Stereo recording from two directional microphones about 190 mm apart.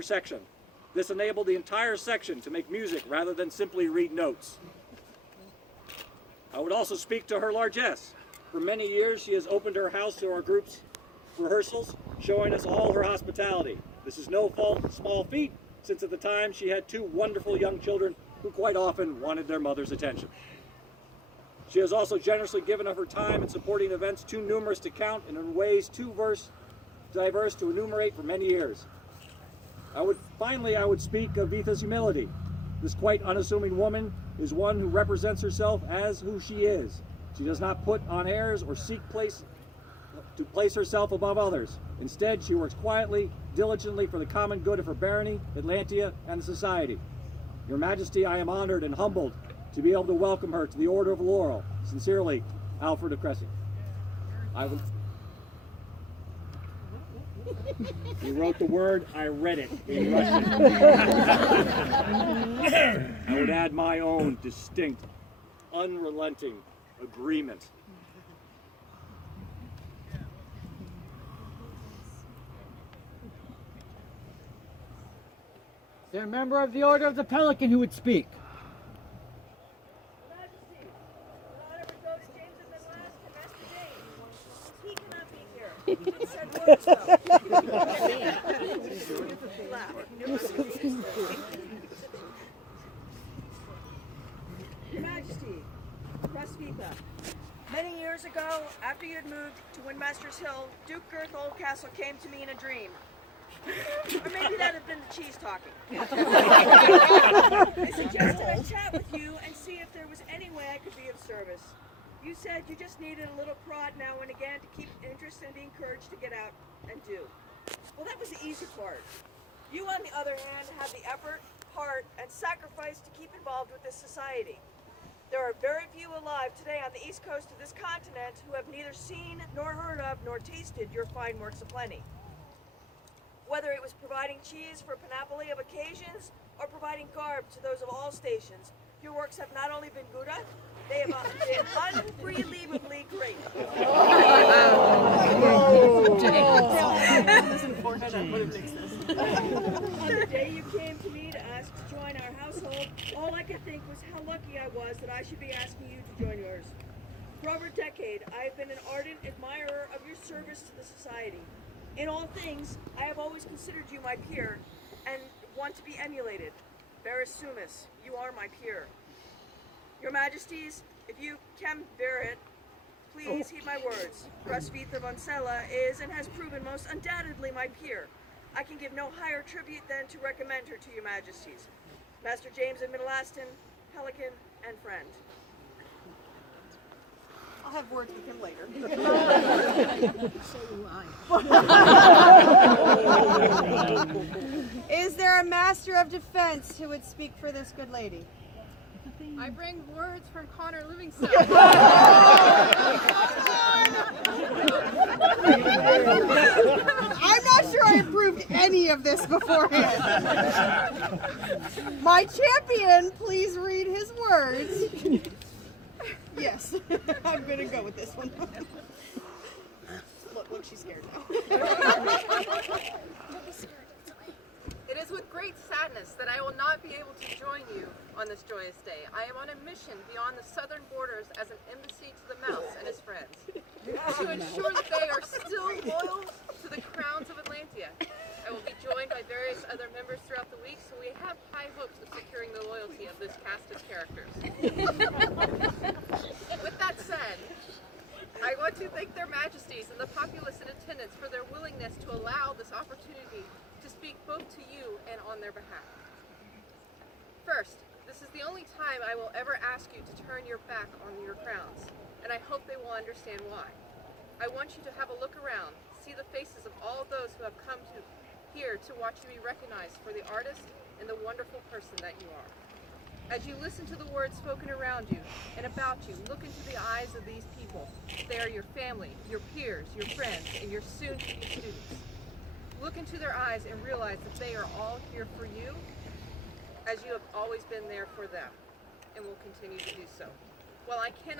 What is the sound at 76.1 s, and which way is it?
Speech, 20° left (ahead or behind).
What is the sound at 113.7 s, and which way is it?
Speech, 55° right (ahead or behind).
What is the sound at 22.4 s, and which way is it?
Speech, 15° right (ahead or behind).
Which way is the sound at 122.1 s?
5° right (ahead or behind).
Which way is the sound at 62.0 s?
55° right (ahead or behind).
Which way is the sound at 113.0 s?
5° right (ahead or behind).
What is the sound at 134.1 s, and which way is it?
Speech, 5° left (ahead or behind).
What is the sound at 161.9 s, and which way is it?
A woman's voice, 40° right (ahead or behind).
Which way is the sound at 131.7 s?
Centre (ahead or behind).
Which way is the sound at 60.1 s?
50° right (ahead or behind).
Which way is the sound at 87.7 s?
30° right (ahead or behind).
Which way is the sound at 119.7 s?
30° right (ahead or behind).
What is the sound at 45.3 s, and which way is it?
Speech, 20° right (ahead or behind).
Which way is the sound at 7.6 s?
10° right (ahead or behind).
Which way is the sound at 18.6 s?
25° right (ahead or behind).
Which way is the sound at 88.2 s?
55° left (ahead or behind).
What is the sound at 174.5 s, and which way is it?
Speech, centre (ahead or behind).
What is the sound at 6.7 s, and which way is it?
Speech, centre (ahead or behind).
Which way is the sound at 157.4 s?
45° right (ahead or behind).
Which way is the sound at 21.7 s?
10° right (ahead or behind).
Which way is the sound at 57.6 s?
55° right (ahead or behind).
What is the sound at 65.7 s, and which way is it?
Speech, 35° right (ahead or behind).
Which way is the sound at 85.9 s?
50° right (ahead or behind).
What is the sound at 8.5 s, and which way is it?
Speech, 25° right (ahead or behind).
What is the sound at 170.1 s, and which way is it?
Speech, centre (ahead or behind).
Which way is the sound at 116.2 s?
50° right (ahead or behind).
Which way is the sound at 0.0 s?
Centre (ahead or behind).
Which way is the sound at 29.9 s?
20° right (ahead or behind).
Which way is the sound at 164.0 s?
15° right (ahead or behind).